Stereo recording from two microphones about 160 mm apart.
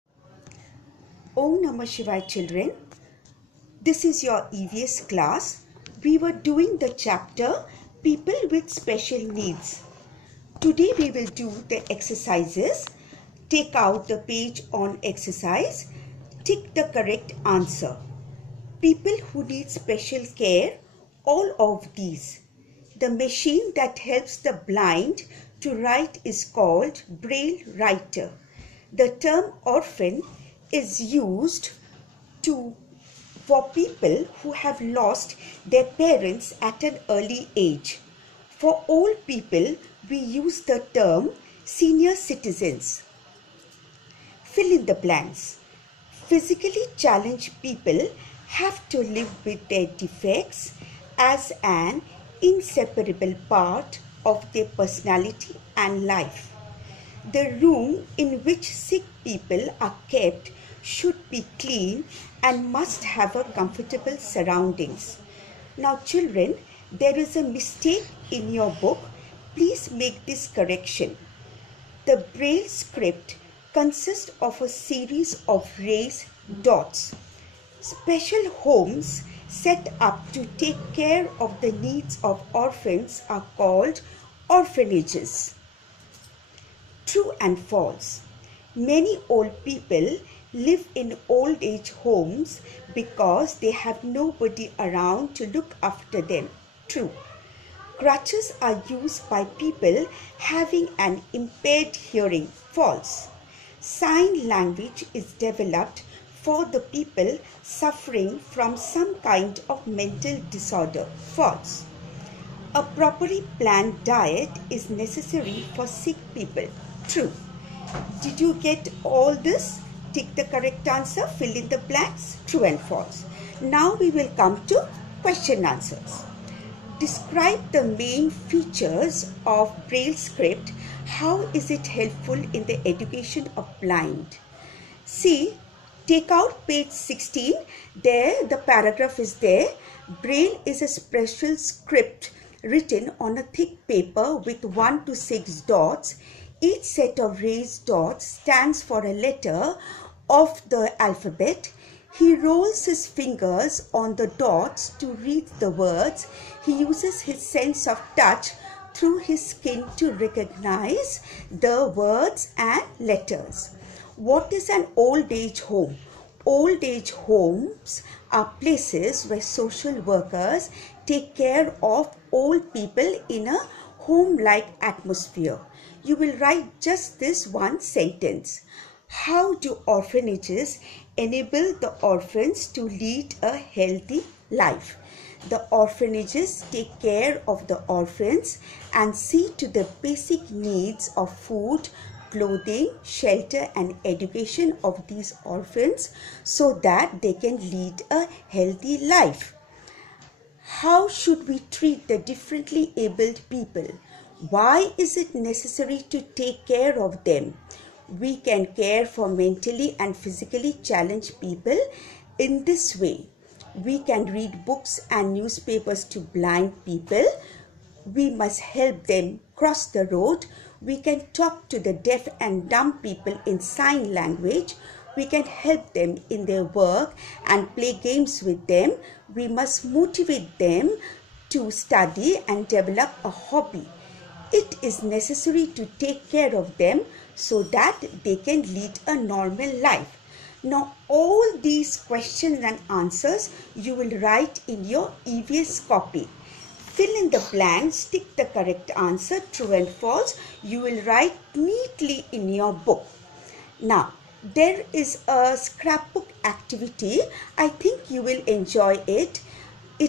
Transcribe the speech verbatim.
Om Namah Shivaya children. This is your E V S class. We were doing the chapter People with Special Needs. Today we will do the exercises. Take out the page on exercise. Tick the correct answer. People who need special care, all of these. The machine that helps the blind to write is called Braille Writer. The term orphan is used to for people who have lost their parents at an early age. For old people, we use the term senior citizens. Fill in the blanks. Physically challenged people have to live with their defects as an inseparable part of their personality and life. The room in which sick people are kept should be clean and must have a comfortable surroundings. Now children, there is a mistake in your book. Please make this correction. The Braille script consists of a series of raised dots. Special homes set up to take care of the needs of orphans are called orphanages. True and false. Many old people live in old age homes because they have nobody around to look after them. True. Crutches are used by people having an impaired hearing. False. Sign language is developed for the people suffering from some kind of mental disorder. False. A properly planned diet is necessary for sick people. True. Did you get all this? Tick the correct answer, fill in the blanks, true and false. Now we will come to question answers. Describe the main features of Braille script. How is it helpful in the education of blind? See, take out page sixteen. There the paragraph is there. Braille is a special script written on a thick paper with one to six dots. Each set of raised dots stands for a letter of the alphabet. He rolls his fingers on the dots to read the words. He uses his sense of touch through his skin to recognize the words and letters. What is an old age home? Old age homes are places where social workers take care of old people in a home-like atmosphere. You will write just this one sentence. How do orphanages enable the orphans to lead a healthy life? The orphanages take care of the orphans and see to the basic needs of food, clothing, shelter and education of these orphans so that they can lead a healthy life. How should we treat the differently abled people? Why is it necessary to take care of them? We can care for mentally and physically challenged people in this way. We can read books and newspapers to blind people. We must help them cross the road. We can talk to the deaf and dumb people in sign language. We can help them in their work and play games with them. We must motivate them to study and develop a hobby. It is necessary to take care of them so that they can lead a normal life. Now all these questions and answers you will write in your E V S copy. Fill in the blanks, tick the correct answer, true and false. You will write neatly in your book. Now there is a scrapbook activity. I think you will enjoy it.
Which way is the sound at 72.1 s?
55° left (ahead or behind).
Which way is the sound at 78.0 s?
50° left (ahead or behind).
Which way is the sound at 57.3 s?
50° left (ahead or behind).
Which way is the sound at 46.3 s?
50° left (ahead or behind).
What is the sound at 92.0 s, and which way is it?
A woman's voice, 70° left (ahead or behind).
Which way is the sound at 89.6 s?
50° left (ahead or behind).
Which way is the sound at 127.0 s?
40° left (ahead or behind).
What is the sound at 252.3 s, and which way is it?
A woman's voice, 45° left (ahead or behind).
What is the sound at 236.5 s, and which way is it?
A woman's voice, 45° left (ahead or behind).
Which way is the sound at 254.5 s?
45° left (ahead or behind).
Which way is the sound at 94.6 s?
50° left (ahead or behind).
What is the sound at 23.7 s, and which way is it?
Speech, 50° left (ahead or behind).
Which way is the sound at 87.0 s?
45° left (ahead or behind).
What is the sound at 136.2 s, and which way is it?
A woman's voice, 45° left (ahead or behind).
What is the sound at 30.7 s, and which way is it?
A woman's voice, 40° left (ahead or behind).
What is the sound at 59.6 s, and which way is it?
A woman's voice, 50° left (ahead or behind).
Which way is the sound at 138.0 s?
45° left (ahead or behind).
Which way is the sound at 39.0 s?
45° left (ahead or behind).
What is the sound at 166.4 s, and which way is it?
A woman's voice, 40° left (ahead or behind).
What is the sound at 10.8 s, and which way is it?
A woman's voice, 50° left (ahead or behind).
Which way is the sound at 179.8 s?
45° left (ahead or behind).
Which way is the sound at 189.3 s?
40° left (ahead or behind).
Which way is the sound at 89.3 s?
75° left (ahead or behind).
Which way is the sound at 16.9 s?
50° left (ahead or behind).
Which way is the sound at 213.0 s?
55° left (ahead or behind).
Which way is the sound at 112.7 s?
45° left (ahead or behind).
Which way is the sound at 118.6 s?
55° left (ahead or behind).